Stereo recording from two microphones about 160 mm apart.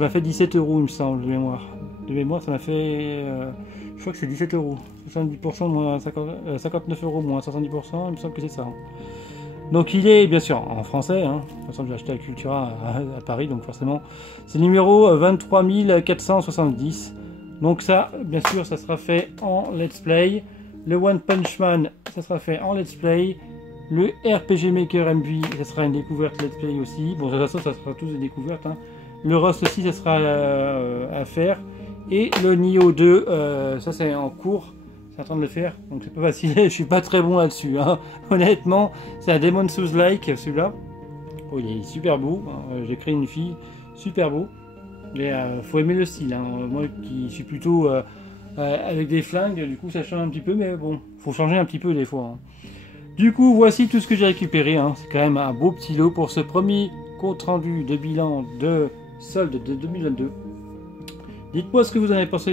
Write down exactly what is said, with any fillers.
Ça m'a fait dix-sept euros, il me semble, de mémoire. De mémoire, ça m'a fait... Euh, je crois que c'est dix-sept euros. soixante-dix pour cent moins cinquante, euh, cinquante-neuf euros moins soixante-dix pour cent, il me semble que c'est ça. Donc il est, bien sûr, en français. Hein. De toute façon, j'ai acheté à Cultura à, à Paris, donc forcément, c'est le numéro vingt-trois mille quatre cent soixante-dix. Donc ça, bien sûr, ça sera fait en let's play. Le One Punch Man, ça sera fait en let's play. Le R P G Maker M V, ça sera une découverte let's play aussi. Bon, de toute façon, ça sera tous des découvertes. Hein. Le Rust aussi, ça sera euh, à faire. Et le Nioh deux, euh, ça c'est en cours. C'est en train de le faire. Donc c'est pas facile. Je suis pas très bon là-dessus. Hein. Honnêtement, c'est un Demon Souls-like celui-là. Oh, il est super beau. Hein. J'ai créé une fille. Super beau. Mais euh, faut aimer le style. Hein. Moi qui suis plutôt euh, euh, avec des flingues, du coup ça change un petit peu. Mais bon, faut changer un petit peu des fois. Hein. Du coup, voici tout ce que j'ai récupéré. Hein. C'est quand même un beau petit lot pour ce premier compte rendu de bilan de solde de deux mille vingt-deux. Dites-moi ce que vous en avez pensé.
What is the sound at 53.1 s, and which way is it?
Speech, 50° left (ahead or behind).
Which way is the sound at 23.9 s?
35° left (ahead or behind).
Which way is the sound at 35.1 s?
50° left (ahead or behind).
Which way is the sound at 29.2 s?
40° left (ahead or behind).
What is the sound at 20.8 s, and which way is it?
Speech, 55° left (ahead or behind).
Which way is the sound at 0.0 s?
40° left (ahead or behind).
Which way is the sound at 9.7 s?
35° left (ahead or behind).